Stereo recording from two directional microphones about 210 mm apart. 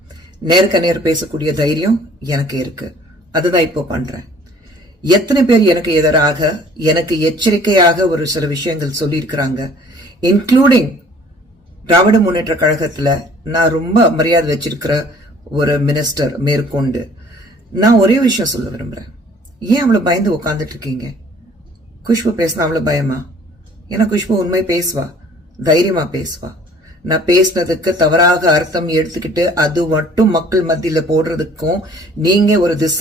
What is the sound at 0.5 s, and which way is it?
Speech, 20° right (ahead or behind).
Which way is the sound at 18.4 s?
15° right (ahead or behind).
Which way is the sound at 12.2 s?
20° right (ahead or behind).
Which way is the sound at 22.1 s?
15° right (ahead or behind).